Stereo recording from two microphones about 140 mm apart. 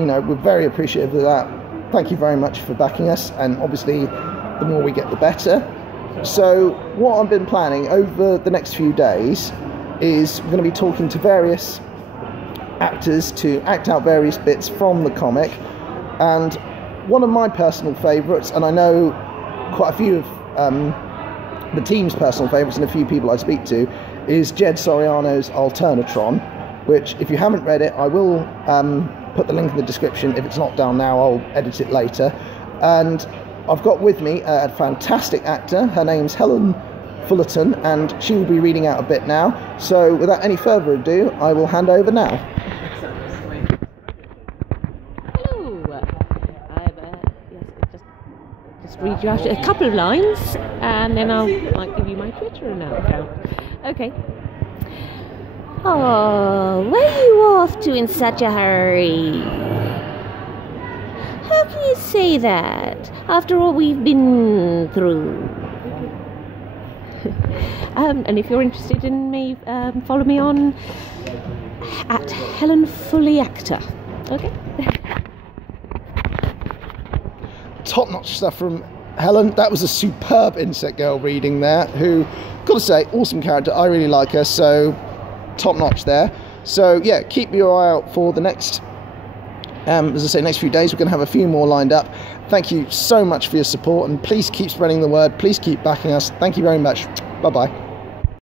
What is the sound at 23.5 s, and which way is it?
Speech, 20° left (ahead or behind).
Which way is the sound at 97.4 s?
25° left (ahead or behind).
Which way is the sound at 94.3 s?
45° left (ahead or behind).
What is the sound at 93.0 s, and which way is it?
A man's voice, 40° left (ahead or behind).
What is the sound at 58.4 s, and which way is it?
A woman's voice, 45° left (ahead or behind).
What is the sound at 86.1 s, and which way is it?
A man's voice, 40° left (ahead or behind).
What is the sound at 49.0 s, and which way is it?
Speech, 25° left (ahead or behind).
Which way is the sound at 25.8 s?
25° left (ahead or behind).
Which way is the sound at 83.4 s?
40° left (ahead or behind).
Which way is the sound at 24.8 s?
40° left (ahead or behind).